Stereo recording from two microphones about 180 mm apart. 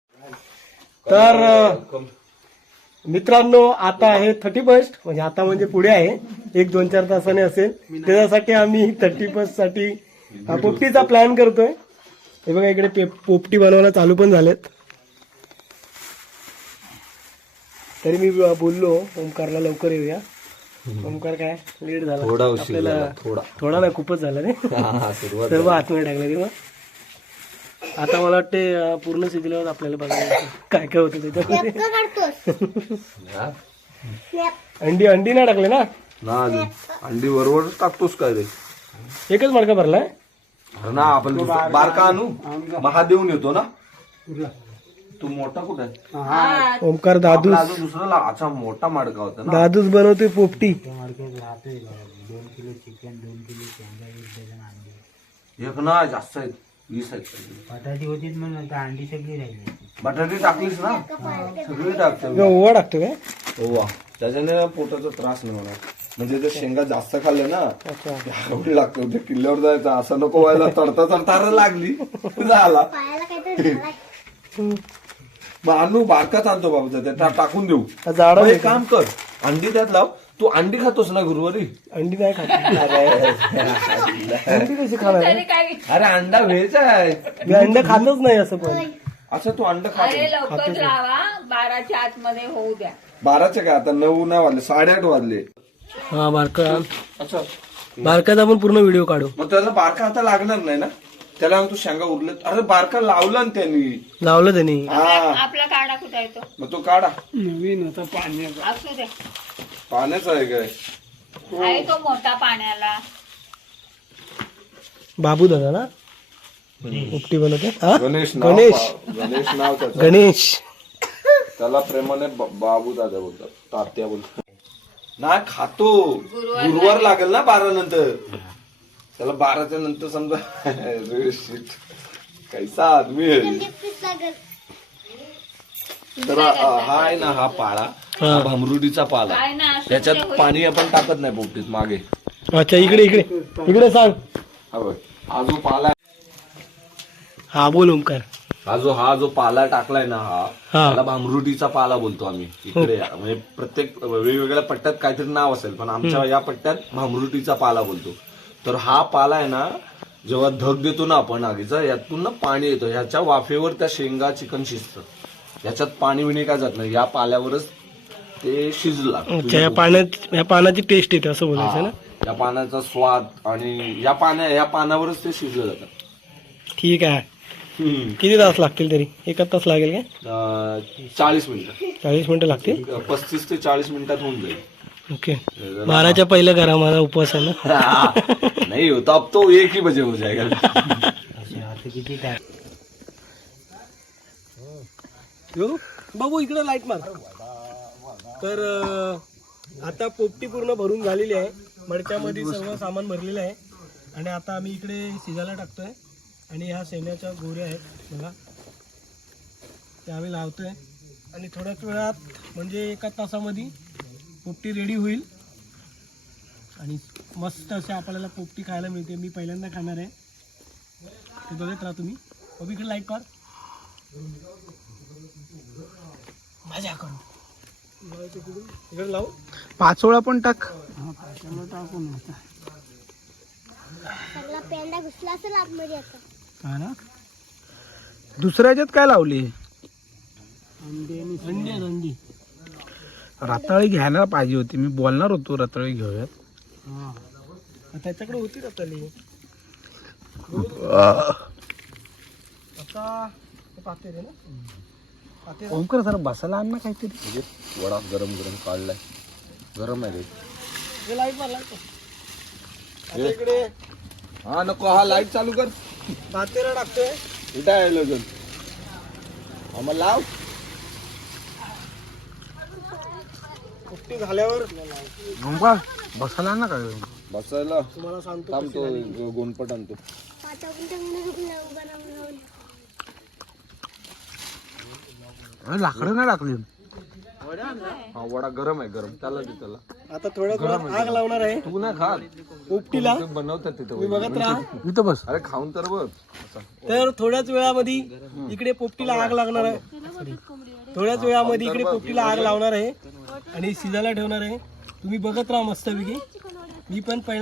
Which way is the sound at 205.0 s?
10° right (ahead or behind).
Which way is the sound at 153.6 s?
20° right (ahead or behind).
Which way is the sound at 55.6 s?
Centre (ahead or behind).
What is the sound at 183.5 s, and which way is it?
Speech, 20° right (ahead or behind).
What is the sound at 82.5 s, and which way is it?
Speech, 60° right (ahead or behind).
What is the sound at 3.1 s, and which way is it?
Speech, 15° right (ahead or behind).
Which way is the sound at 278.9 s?
40° right (ahead or behind).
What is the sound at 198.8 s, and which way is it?
Speech, 5° right (ahead or behind).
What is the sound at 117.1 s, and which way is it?
Speech, 5° right (ahead or behind).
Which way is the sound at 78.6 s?
40° right (ahead or behind).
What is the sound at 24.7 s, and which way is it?
Speech, 35° right (ahead or behind).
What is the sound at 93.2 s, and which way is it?
A woman's voice, 40° right (ahead or behind).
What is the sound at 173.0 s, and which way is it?
Speech, 25° right (ahead or behind).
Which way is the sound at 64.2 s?
50° right (ahead or behind).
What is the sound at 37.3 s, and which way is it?
Speech, 15° right (ahead or behind).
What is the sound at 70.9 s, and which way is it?
A woman's voice, 40° right (ahead or behind).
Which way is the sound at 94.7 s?
45° right (ahead or behind).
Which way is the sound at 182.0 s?
10° right (ahead or behind).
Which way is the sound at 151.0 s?
25° right (ahead or behind).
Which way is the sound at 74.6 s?
5° right (ahead or behind).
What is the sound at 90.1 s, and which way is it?
Speech, 60° right (ahead or behind).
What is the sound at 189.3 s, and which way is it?
Speech, 15° right (ahead or behind).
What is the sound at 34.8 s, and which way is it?
Speech, 10° right (ahead or behind).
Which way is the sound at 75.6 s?
45° right (ahead or behind).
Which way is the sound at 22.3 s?
30° right (ahead or behind).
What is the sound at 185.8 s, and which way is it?
A man's voice, 15° right (ahead or behind).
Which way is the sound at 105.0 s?
45° right (ahead or behind).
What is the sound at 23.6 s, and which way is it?
Speech, 10° right (ahead or behind).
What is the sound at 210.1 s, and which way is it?
Speech, centre (ahead or behind).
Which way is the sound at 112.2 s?
50° right (ahead or behind).